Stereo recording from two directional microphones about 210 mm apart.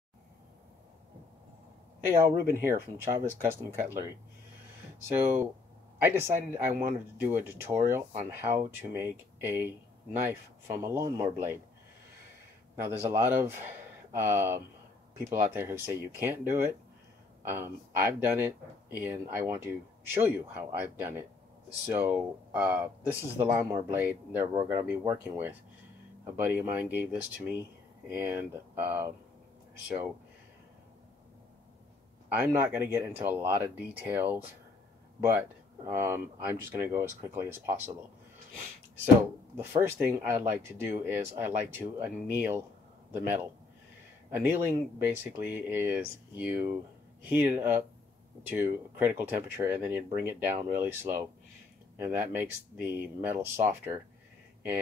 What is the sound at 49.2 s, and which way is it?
Speech, 10° right (ahead or behind).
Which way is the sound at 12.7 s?
10° right (ahead or behind).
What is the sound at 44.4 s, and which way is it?
Speech, 10° right (ahead or behind).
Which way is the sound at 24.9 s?
10° right (ahead or behind).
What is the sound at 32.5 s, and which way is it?
Speech, 10° right (ahead or behind).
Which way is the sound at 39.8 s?
10° right (ahead or behind).